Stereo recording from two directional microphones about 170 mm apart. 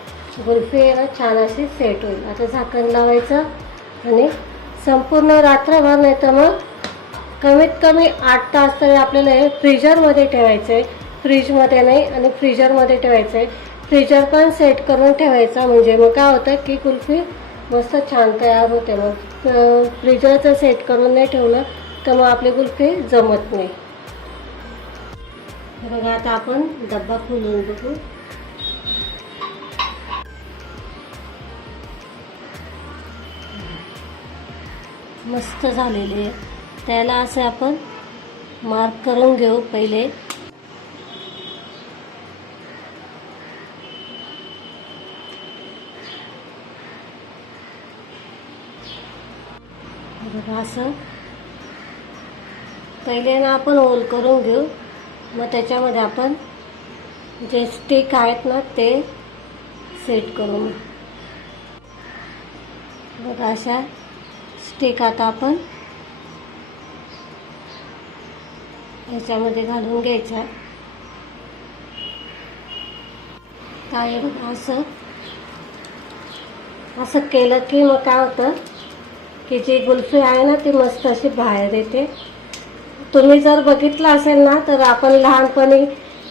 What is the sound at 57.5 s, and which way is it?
A woman's voice, 35° left (ahead or behind).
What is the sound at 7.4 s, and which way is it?
A woman's voice, 70° left (ahead or behind).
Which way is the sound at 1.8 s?
65° left (ahead or behind).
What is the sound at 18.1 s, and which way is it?
A woman's voice, 65° left (ahead or behind).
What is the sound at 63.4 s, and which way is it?
A woman's voice, 40° left (ahead or behind).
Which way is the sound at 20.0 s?
80° left.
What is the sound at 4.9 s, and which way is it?
A woman's voice, 60° left (ahead or behind).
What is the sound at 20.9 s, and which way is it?
A woman's voice, 70° left (ahead or behind).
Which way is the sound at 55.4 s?
40° left (ahead or behind).